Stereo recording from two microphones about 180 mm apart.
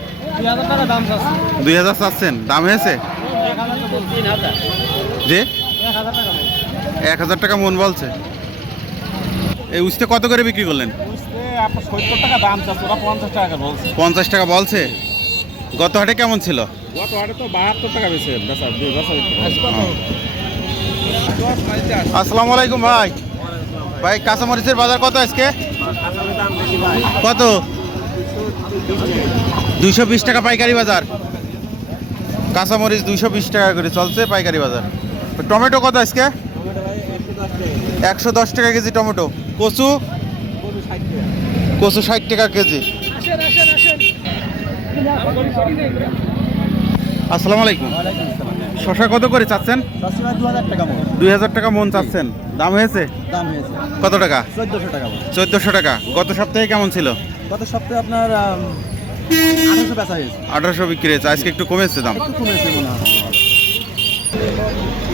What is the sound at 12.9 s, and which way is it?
Speech, 25° left (ahead or behind).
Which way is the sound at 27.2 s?
10° left (ahead or behind).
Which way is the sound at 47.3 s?
15° left (ahead or behind).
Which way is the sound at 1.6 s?
5° right (ahead or behind).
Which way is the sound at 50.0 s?
30° left (ahead or behind).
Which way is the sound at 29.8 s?
10° left (ahead or behind).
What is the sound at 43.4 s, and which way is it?
Vehicle, 70° left (ahead or behind).